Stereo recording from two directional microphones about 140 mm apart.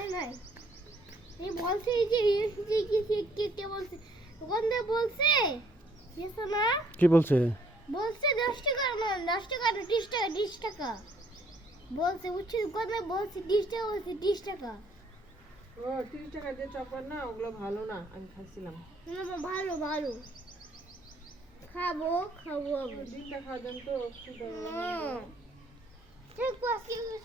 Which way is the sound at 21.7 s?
15° left (ahead or behind).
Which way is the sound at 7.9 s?
30° left (ahead or behind).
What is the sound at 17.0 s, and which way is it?
A child's voice, 15° left (ahead or behind).